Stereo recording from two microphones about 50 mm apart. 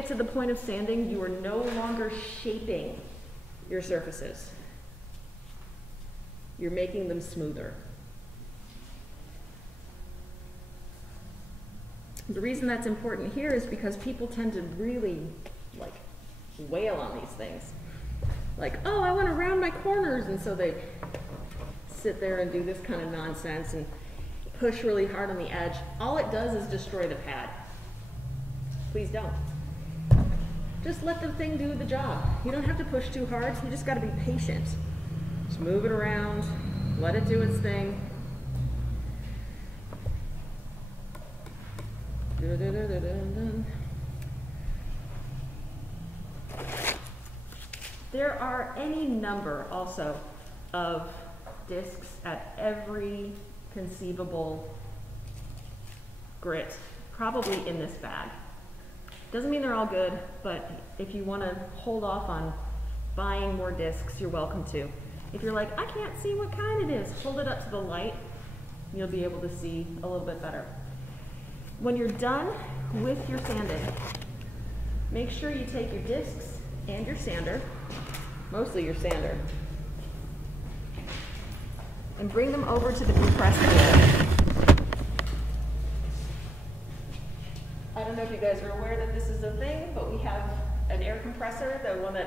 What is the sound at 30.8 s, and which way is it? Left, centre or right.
A woman's voice, centre.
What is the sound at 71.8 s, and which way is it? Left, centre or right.
A woman's voice, left.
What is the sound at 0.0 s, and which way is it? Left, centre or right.
A woman's voice, left.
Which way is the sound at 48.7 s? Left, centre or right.
Left.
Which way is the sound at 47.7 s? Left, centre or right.
Left.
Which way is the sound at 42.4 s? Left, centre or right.
Centre.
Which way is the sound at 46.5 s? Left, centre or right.
Left.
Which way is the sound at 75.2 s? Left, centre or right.
Left.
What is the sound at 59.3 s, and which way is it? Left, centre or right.
A woman's voice, left.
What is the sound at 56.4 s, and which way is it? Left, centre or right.
A woman's voice, left.